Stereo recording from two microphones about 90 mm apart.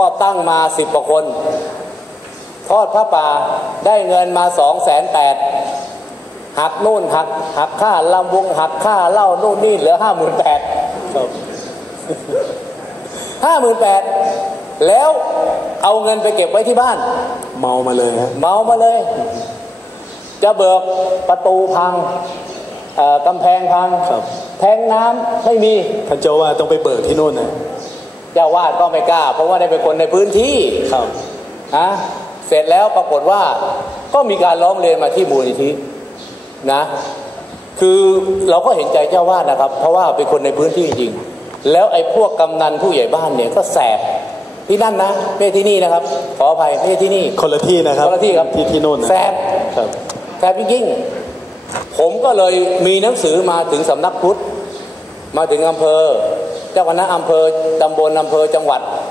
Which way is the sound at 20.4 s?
30° left (ahead or behind).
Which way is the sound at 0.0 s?
35° left (ahead or behind).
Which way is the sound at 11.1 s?
25° left (ahead or behind).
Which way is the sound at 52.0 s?
35° left (ahead or behind).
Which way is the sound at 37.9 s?
40° left (ahead or behind).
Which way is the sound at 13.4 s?
40° left (ahead or behind).